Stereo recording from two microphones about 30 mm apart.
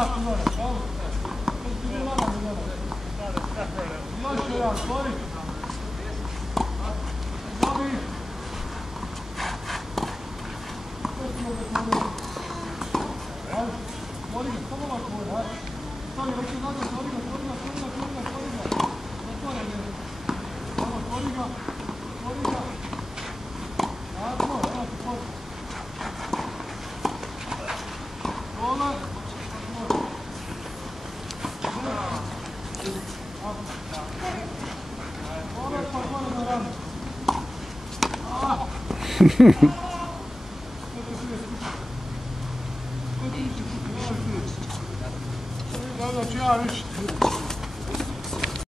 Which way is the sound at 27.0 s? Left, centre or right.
Centre.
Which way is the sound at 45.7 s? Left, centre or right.
Centre.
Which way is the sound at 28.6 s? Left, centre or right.
Centre.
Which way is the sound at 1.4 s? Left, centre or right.
Centre.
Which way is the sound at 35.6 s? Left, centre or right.
Centre.